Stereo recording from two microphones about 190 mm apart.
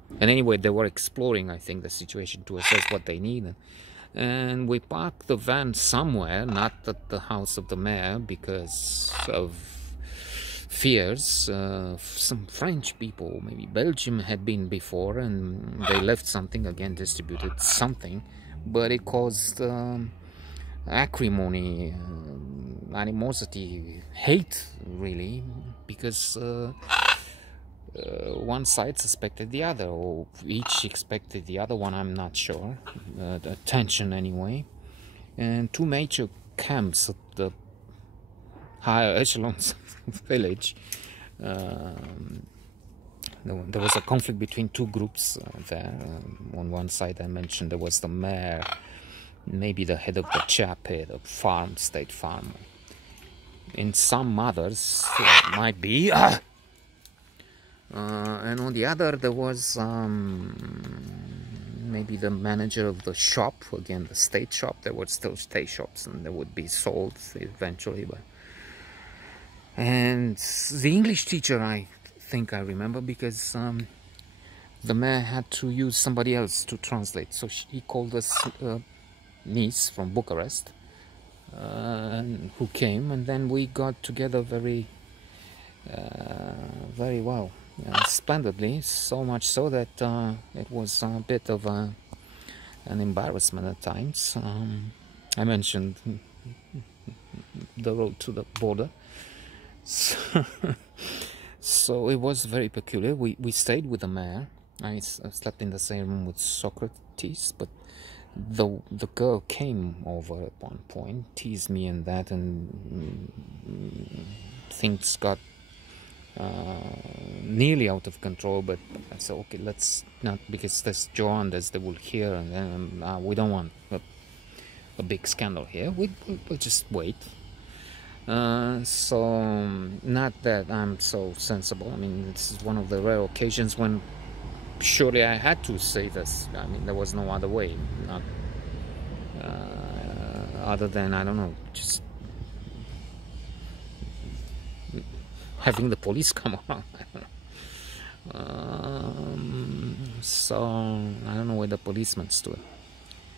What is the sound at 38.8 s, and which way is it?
Speech, 35° right (ahead or behind).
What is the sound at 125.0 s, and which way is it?
Speech, 45° right (ahead or behind).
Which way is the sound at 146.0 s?
25° right (ahead or behind).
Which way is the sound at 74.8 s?
20° right (ahead or behind).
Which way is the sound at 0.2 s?
35° right (ahead or behind).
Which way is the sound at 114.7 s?
35° right (ahead or behind).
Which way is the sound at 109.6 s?
35° right (ahead or behind).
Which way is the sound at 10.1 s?
30° right (ahead or behind).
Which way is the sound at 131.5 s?
30° right (ahead or behind).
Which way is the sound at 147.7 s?
30° right (ahead or behind).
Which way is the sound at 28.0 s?
35° right (ahead or behind).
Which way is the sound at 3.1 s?
35° right (ahead or behind).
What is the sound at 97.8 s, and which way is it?
Speech, 40° right (ahead or behind).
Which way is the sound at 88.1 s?
35° right (ahead or behind).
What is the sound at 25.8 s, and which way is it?
Speech, 30° right (ahead or behind).